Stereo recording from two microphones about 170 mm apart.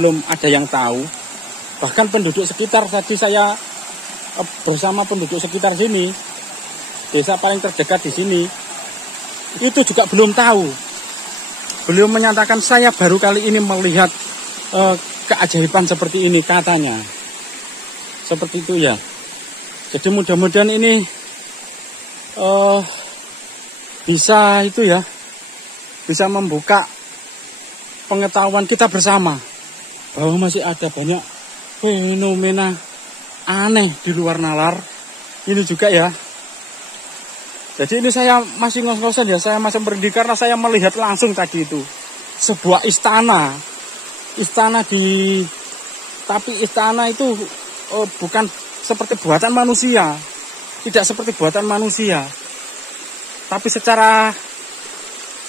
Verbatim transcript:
belum ada yang tahu. Bahkan penduduk sekitar tadi saya bersama penduduk sekitar sini, desa paling terdekat di sini, itu juga belum tahu. Beliau menyatakan saya baru kali ini melihat eh, keajaiban seperti ini katanya. Seperti itu ya. Jadi mudah-mudahan ini eh, bisa itu ya, bisa membuka pengetahuan kita bersama bahwa masih ada banyak fenomena aneh di luar nalar ini juga ya. Jadi ini saya masih ngos-ngosan ya, saya masih merinding karena saya melihat langsung tadi itu sebuah istana, istana di, tapi istana itu oh, bukan seperti buatan manusia, tidak seperti buatan manusia, tapi secara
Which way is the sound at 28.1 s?
25° right (ahead or behind).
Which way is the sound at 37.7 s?
20° right (ahead or behind).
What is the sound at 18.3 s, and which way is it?
Speech, 30° right (ahead or behind).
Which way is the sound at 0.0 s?
30° right (ahead or behind).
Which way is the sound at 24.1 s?
25° right (ahead or behind).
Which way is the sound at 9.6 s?
30° right (ahead or behind).